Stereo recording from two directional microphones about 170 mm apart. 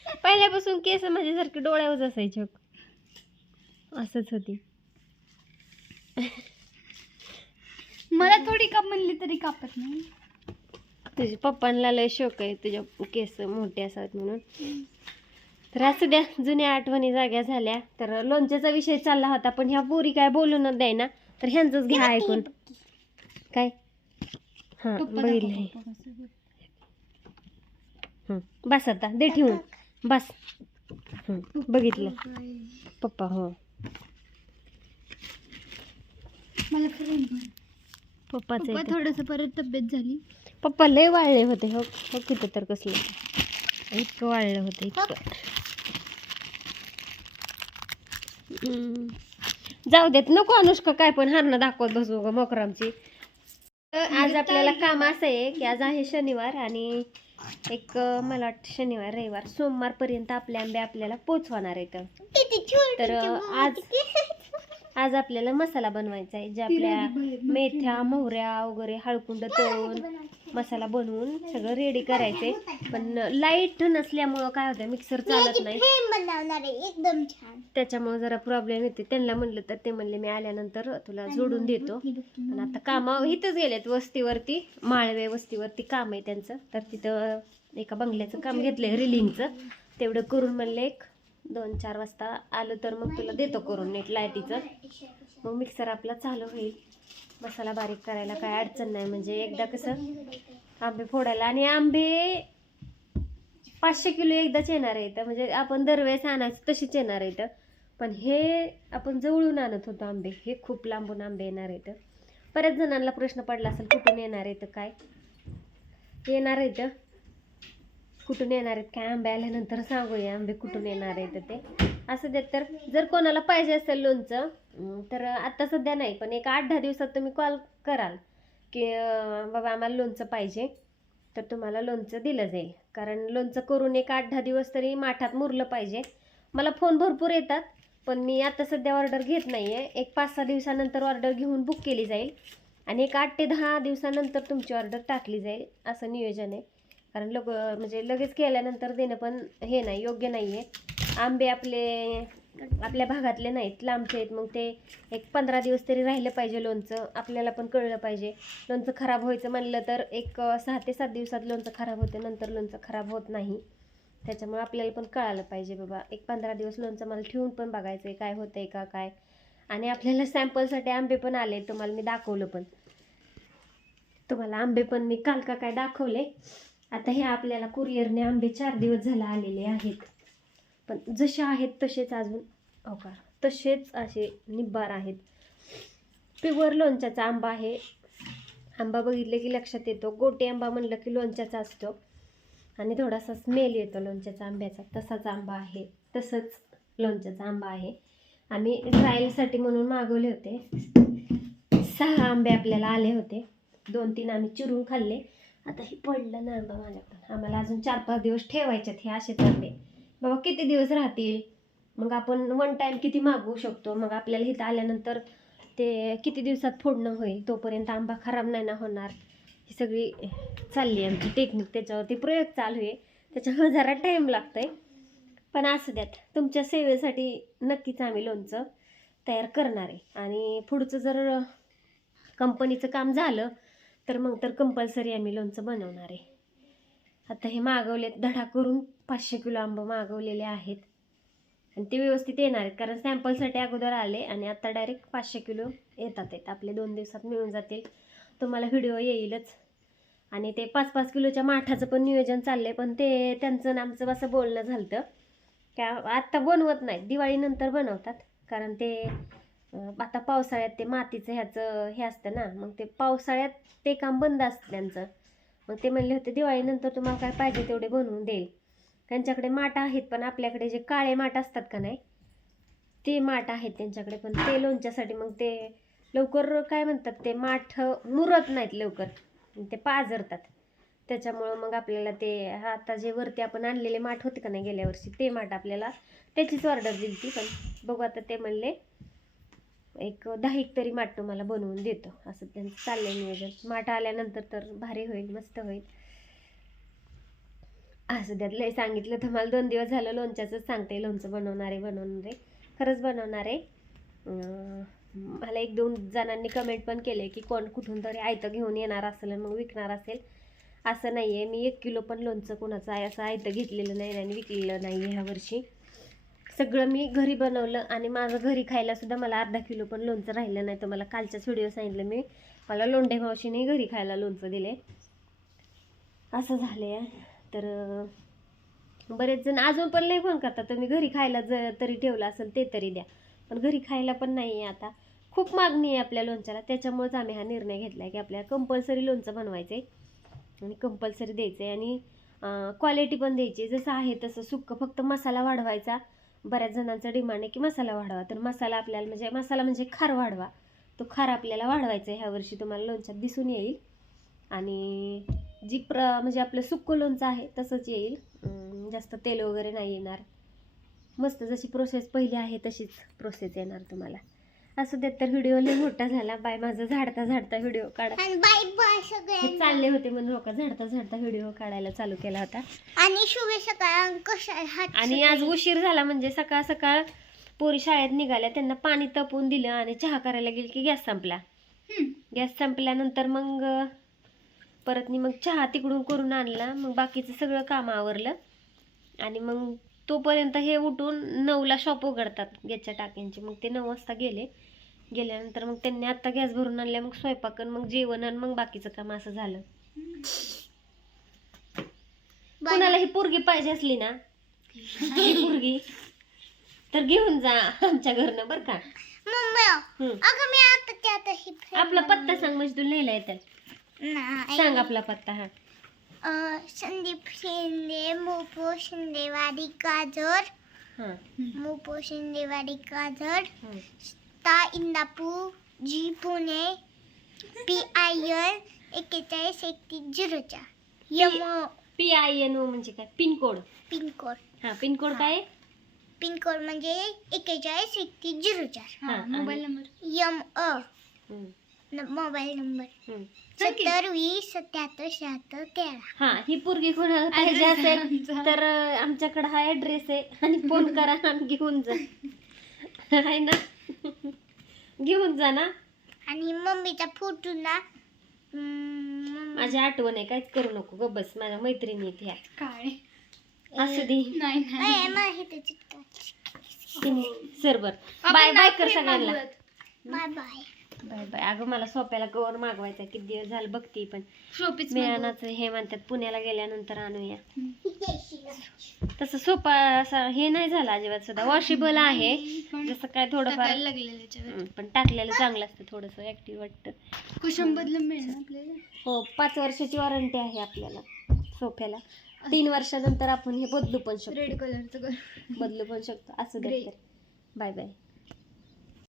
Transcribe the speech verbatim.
पहिल्यापासून केस माझ्यासारखे डोळ्यावर असायचे, असंच होती. मला थोडी काप म्हणली तरी कापत नाही. तुझ्या पप्पांना लय शौक आहे तुझ्या केस मोठे असावेत म्हणून. तर असं द्या, जुन्या आठवणी जाग्या झाल्या. तर लोणच्याचा विषय चालला होता, पण ह्या पोरी काय बोलूनच द्याय ना, तर ह्यांचंच घ्या ऐकून. काय हां बघितलं. हं बस आता दे ठेवून बस. हं बघितलं पप्पा. हो मला पप्पाचं थोडंसं परत तब्येत झाली. पप्पा लय वाळले होते. हो हो किती तर कसलं इतकं वाळलं होतं इतकं. जाऊ देत नको अनुष्का काय पण हरणं दाखवत बसू ग मोकरामची. आज आपल्याला काम असं आहे की आज आहे शनिवार आणि एक मला वाटतं शनिवार रविवार सोमवारपर्यंत आपले आंबे आपल्याला पोचवणार आहेत. तर आज आज आपल्याला मसाला बनवायचा आहे, जे आपल्या मेथ्या मोहऱ्या वगैरे हळकुंड तळून मसाला बनवून सगळं रेडी करायचंय. पण लाईट नसल्यामुळं काय होतं मिक्सर चालत नाही, एकदम छान त्याच्यामुळे जरा प्रॉब्लेम येते. त्यांना म्हणलं तर ते म्हणले मी आल्यानंतर तुला जोडून देतो. आणि आता कामं इथंच गेलेत वस्तीवरती, माळवे वस्तीवरती काम आहे त्यांचं. तर तिथं एका बंगल्याचं काम घेतलंय रिलिंगचं, तेवढं करून म्हणले एक दोन चार वाजता आलं तर मग तुला देतो करून नेट लाईटीचं. मग मिक्सर आपला चालू होईल. मसाला बारीक करायला काय अडचण नाही. म्हणजे एकदा कसं आंबे फोडायला, आणि आंबे पाचशे किलो एकदाच येणार आहे इथं. म्हणजे आपण दरवेळेस आणायचं तशीच येणार आहे इथं, पण हे आपण जवळून आणत होतो आंबे, हे खूप लांबून आंबे येणार आहेत. बऱ्याच जणांना प्रश्न पडला असेल कुठून येणार आहेत, काय येणार आहेत, कुठून येणार आहेत काय. आंबे आल्यानंतर सांगूया आंबे कुठून येणार आहेत ते. असं देत तर जर कोणाला पाहिजे असेल लोणचं तर आत्ता सध्या नाही, पण एक आठ दहा दिवसात तुम्ही कॉल कराल की बाबा आम्हाला लोणचं पाहिजे, तर तुम्हाला लोणचं दिलं जाईल. कारण लोणचं करून एक आठ दहा दिवस तरी माठात मुरलं पाहिजे. मला फोन भरपूर येतात, पण मी आता सध्या ऑर्डर घेत नाही आहे. एक पाच सहा दिवसानंतर ऑर्डर घेऊन बुक केली जाईल आणि एक आठ ते दहा दिवसानंतर तुमची ऑर्डर टाकली जाईल, असं नियोजन आहे. कारण लग म्हणजे लगेच केल्यानंतर देणं पण हे नाही, योग्य नाही आहे. आंबे आपले आपल्या भागातले नाहीत, लांबचे आहेत. मग ते एक पंधरा दिवस तरी राहिलं पाहिजे लोणचं. आपल्याला पण कळलं पाहिजे लोणचं खराब व्हायचं म्हणलं तर एक सहा ते सात दिवसात लोणचं खराब होते, नंतर लोणचं खराब होत नाही. त्याच्यामुळे आपल्याला पण कळालं पाहिजे बाबा एक पंधरा दिवस लोणचं मला ठेवून पण बघायचं आहे काय होतं आहे का काय. आणि आपल्याला सॅम्पलसाठी आंबे पण आले, तुम्हाला मी दाखवलं पण. तुम्हाला आंबे पण मी काल का काय दाखवले. आता हे आपल्याला कुरिअरने आंबे चार दिवस झाला आलेले आहेत, पण जसे आहेत तसेच अजून अवकार तसेच असे निब्बार आहेत. प्युअर लोणच्याचा आंबा आहे. आंबा बघितले की लक्षात येतो, गोटे आंबा म्हणलं की लोणच्याचा असतो आणि थोडासा स्मेल येतो लोणच्याचा आंब्याचा. तसाच आंबा आहे, तसंच लोणच्याचा आंबा आहे. आम्ही ट्रायलसाठी म्हणून मागवले होते. सहा आंबे आपल्याला आले होते, दोन तीन आम्ही चिरून खाल्ले. आता हे पडलं ना आंबा माझ्याकडून. आम्हाला अजून चार पाच दिवस ठेवायच्यात हे असेच आंबे. बाबा किती दिवस राहतील, मग आपण वन टाईम किती मागवू शकतो. मग आपल्याला इथं आल्यानंतर ते किती दिवसात फोडणं होईल, तोपर्यंत आंबा खराब नाही ना होणार. ही सगळी चालली आमची टेक्निक, त्याच्यावरती प्रयोग चालू आहे. त्याच्यामुळे जरा टाईम लागतो आहे, पण असं द्यात तुमच्या सेवेसाठी नक्कीच आम्ही लोणचं तयार करणार आहे. आणि पुढचं जर कंपनीचं काम झालं तर मग तर कंपल्सरी आम्ही लोणचं बनवणार आहे. आता हे मागवलेत धडा करून पाचशे किलो आंबे मागवलेले आहेत आणि ते व्यवस्थित येणार आहेत. कारण सॅम्पलसाठी अगोदर आले आणि आता डायरेक्ट पाचशे किलो येतात आहेत. आपले दोन दिवसात मिळून जातील. तुम्हाला व्हिडिओ येईलच. आणि ते पाच पाच किलोच्या माठाचं पण नियोजन चाललंय, पण ते त्यांचं आमचं असं बोलणं झालं त्या आत्ता बनवत नाहीत, दिवाळीनंतर बनवतात. कारण ते आता पावसाळ्यात ते मातीचं ह्याचं हे असतं ना, मग ते पावसाळ्यात ते काम बंद असतं त्यांचं. मग ते म्हणले होते दिवाळीनंतर तुम्हाला काय पाहिजे तेवढे बनवून देईल. त्यांच्याकडे माठ आहेत, पण आपल्याकडे जे काळे माठ असतात का नाही ते माठ आहेत त्यांच्याकडे, पण ते लोणच्यासाठी मग ते लवकर काय म्हणतात ते माठ मुरत नाहीत लवकर, ते पाझरतात. त्याच्यामुळं मग आपल्याला ते आता जे वरती आपण आणलेले माठ होते का नाही गेल्या वर्षी ते माठ आपल्याला त्याचीच ऑर्डर दिली ती. पण बघू आता ते म्हणले एक दहा एक तरी माठ तुम्हाला बनवून देतो असं त्यांचं चाललंय नियोजन. माठ आल्यानंतर तर भारी होईल, मस्त होईल. असं त्यात लय सांगितलं तुम्हाला, दोन दिवस झालं लोणच्याचंच सांगते. लोणचं बनवणार आहे बनवणार आहे खरंच बनवणार आहे. मला एक दोन जणांनी कमेंट पण केले की कोण कुठून तरी आयतं घेऊन येणार असेल मग विकणार असेल. असं नाही आहे, मी एक किलो पण लोणचं कोणाचं आहे असं आयतं घेतलेलं नाही आणि विकलेलं नाही आहे ह्या वर्षी. सगळं मी घरी बनवलं आणि माझं घरी खायलासुद्धा मला अर्धा किलो पण लोणचं राहिलं नाही. तर मला कालच्याच व्हिडिओ सांगितलं मी, मला लोंढे मावशीने घरी खायला लोणचं दिले. असं झालं आहे. तर बरेच जण अजून पण लई फोन करतात तुम्ही घरी खायला जर तरी ठेवलं असेल ते तरी द्या, पण घरी खायला पण नाही आहे. आता खूप मागणी आहे आपल्या लोणच्याला, त्याच्यामुळेच आम्ही हा निर्णय घेतला आहे की आपल्याला कंपल्सरी लोणचं बनवायचं आहे आणि कंपल्सरी द्यायचं आहे आणि क्वालिटी पण द्यायची जसं आहे तसं. सुक्कं फक्त मसाला वाढवायचा. बऱ्याच जणांचा डिमांड आहे की मसाला वाढवा, तर मसाला आपल्याला म्हणजे मसाला म्हणजे खार वाढवा, तो खार आपल्याला वाढवायचा आहे. ह्या वर्षी तुम्हाला लोणच्यात दिसून येईल आणि जी प्र म्हणजे आपलं सुक्कं लोणचं आहे तसंच येईल, जास्त तेल वगैरे नाही येणार. मस्त जशी प्रोसेस पहिली आहे तशीच प्रोसेस येणार तुम्हाला. असं देत तर व्हिडिओ लय मोठा झाला. बाय, माझं झाडता झाडता व्हिडिओ काढा. बाय बाय सगळे चालले होते म्हणून लोक झाडता झाडता व्हिडिओ काढायला चालू केला होता. आणि शुभ सकाळ कशा. आणि आज उशीर झाला म्हणजे सकाळ सकाळ पोरी शाळेत निघाल्या, त्यांना पाणी तापवून दिलं आणि चहा करायला गेली की गॅस संपला. गॅस संपल्यानंतर मग परत मग चहा तिकडून करून आणला, मग बाकीचं सगळं काम आवरलं आणि मग तोपर्यंत हे उठून नऊला शॉप उघडतात गॅसच्या टाक्यांची. मग ते नऊ वाजता गेले. गेल्यानंतर मग त्यांनी आत्ता गॅस भरून आणल्या, मग स्वयंपाक मग जेवण आणि मग बाकीचं काम असं झालं. कोणाला ही पोरगी पाहिजे असली ना ही पोरगी तर घेऊन जा आमच्या घरनं बरं का. आपला पत्ता सांग म्हणजे तुला लिहिला येतात. सांग आपला पत्ता. हा संदीप शिंदे, मोपो शिंदेवाडी काजर, मोपो शिंदेवाडी काजर, ता इंदापूर, जी पुणे, पी आय एन एक्केचाळीस एकतीस झिरो चार. M P I N O म्हणजे काय? पिनकोड. पिनकोड हा पिनकोड काय? पिनकोड म्हणजे एक्केचाळीस एकतीस झिरो चार. मोबाईल नंबर यम अ मोबाईल नंबर सत्तर वीस सत्याहत्तर शहात्तर तेरा. हा, ही पोरगी कोणाला पाहिजे असेल तर आमच्याकडे हा ऍड्रेस आहे आणि फोन करा आणि घेऊन जा. आहे ना, घेऊन जा ना. आणि मम्मीचा फोटो ना, माझी आठवण आहे, काहीच करू नको ग बस. माझ्या मैत्रिणी ह्या काय असू दे. सरबर बाय बाय कर सगळ्यांना. Bye bye bye bye. अगं मला सोप्याला कवर मागवायचा, किती दिवस झालं बघते पण मिळानाचं. हे म्हणतात पुण्याला गेल्यानंतर आणूया. तसं सोपा असा हे नाही झाला अजिबात सुद्धा. वॉशेबल आहे जसं काय थोडंफार पण टाकलेलं चांगलं असतं, थोडंसं ऍक्टिव्ह वाटतं. कुशन बदलून मिळणार आपल्याला. हो, पाच वर्षाची वॉरंटी आहे आपल्याला सोफ्याला. तीन वर्षानंतर आपण हे बदलू पण शकतो. रेड कलरचं बदलू पण शकतो. असं दे. Bye bye.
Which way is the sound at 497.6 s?
15° left (ahead or behind).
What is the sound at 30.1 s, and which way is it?
Speech, 5° left (ahead or behind).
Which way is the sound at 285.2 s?
5° left (ahead or behind).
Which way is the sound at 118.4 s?
5° left (ahead or behind).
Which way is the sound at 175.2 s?
Centre (ahead or behind).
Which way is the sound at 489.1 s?
25° left (ahead or behind).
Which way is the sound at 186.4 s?
5° right (ahead or behind).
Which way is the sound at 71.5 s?
Centre (ahead or behind).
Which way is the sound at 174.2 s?
5° left (ahead or behind).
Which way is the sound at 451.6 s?
20° right (ahead or behind).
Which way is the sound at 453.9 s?
40° right (ahead or behind).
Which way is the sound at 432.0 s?
35° right (ahead or behind).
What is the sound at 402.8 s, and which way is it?
A woman's voice, 15° right (ahead or behind).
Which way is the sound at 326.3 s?
10° left (ahead or behind).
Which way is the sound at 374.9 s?
10° right (ahead or behind).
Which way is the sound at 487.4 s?
65° left (ahead or behind).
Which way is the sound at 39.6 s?
45° left (ahead or behind).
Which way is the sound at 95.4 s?
10° left (ahead or behind).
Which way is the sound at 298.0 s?
10° left (ahead or behind).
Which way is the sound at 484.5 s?
10° right (ahead or behind).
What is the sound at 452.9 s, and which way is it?
Speech, 30° right (ahead or behind).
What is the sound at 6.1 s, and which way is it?
Speech, centre (ahead or behind).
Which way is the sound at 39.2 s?
25° left (ahead or behind).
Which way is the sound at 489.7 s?
10° left (ahead or behind).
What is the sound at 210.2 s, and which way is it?
A woman's voice, centre (ahead or behind).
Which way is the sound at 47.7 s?
15° left (ahead or behind).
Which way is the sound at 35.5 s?
70° left (ahead or behind).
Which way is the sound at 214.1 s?
Centre (ahead or behind).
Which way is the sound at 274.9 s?
Centre (ahead or behind).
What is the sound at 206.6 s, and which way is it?
Speech, 30° left (ahead or behind).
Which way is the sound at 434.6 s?
35° right (ahead or behind).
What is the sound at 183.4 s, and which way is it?
Speech, 10° right (ahead or behind).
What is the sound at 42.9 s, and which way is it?
Crumpling, 45° left (ahead or behind).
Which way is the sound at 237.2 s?
10° left (ahead or behind).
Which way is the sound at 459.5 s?
35° right (ahead or behind).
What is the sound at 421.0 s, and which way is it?
Speech, 35° right (ahead or behind).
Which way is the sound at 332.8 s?
15° left (ahead or behind).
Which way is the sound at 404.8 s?
5° right (ahead or behind).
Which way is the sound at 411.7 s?
35° right (ahead or behind).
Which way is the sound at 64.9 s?
5° right (ahead or behind).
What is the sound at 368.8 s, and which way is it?
Child singing, 40° left (ahead or behind).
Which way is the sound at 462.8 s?
10° right (ahead or behind).